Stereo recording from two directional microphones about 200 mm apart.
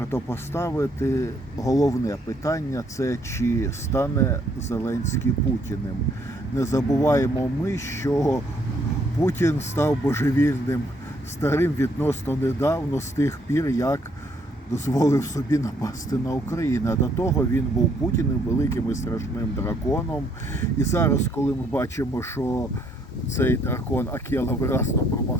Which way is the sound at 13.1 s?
15° left (ahead or behind).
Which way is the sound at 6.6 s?
15° left (ahead or behind).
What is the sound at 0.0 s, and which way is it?
Speech, 10° left (ahead or behind).